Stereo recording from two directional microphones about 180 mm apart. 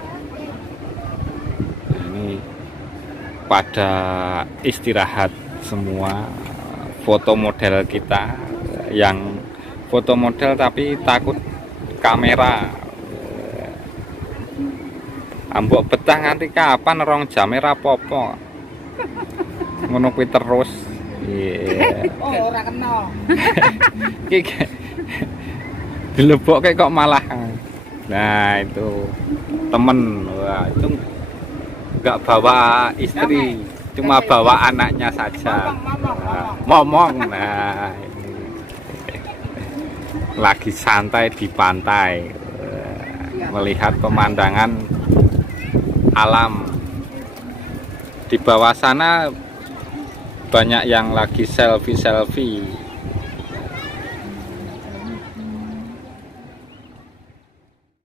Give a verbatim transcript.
Nah, ini pada istirahat semua foto model kita, yang foto model tapi takut kamera. Ambok betah nganti kapan rong jam rapopo. Ngono kuwi terus. Iya. Oh, ora kena. Iki dilebokke kok malah. Nah, itu temen. Wah, itu enggak bawa istri, cuma bawa anaknya saja. Momong. Nah, ini. Lagi santai di pantai, melihat pemandangan alam. Di bawah sana banyak yang lagi selfie-selfie.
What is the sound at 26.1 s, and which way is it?
Speech, centre (ahead or behind).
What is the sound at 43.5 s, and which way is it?
Speech, 5° right (ahead or behind).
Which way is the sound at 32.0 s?
5° right (ahead or behind).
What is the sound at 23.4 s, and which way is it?
Speech, 65° right (ahead or behind).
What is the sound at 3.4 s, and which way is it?
Speech, 5° right (ahead or behind).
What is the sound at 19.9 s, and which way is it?
Speech, 5° right (ahead or behind).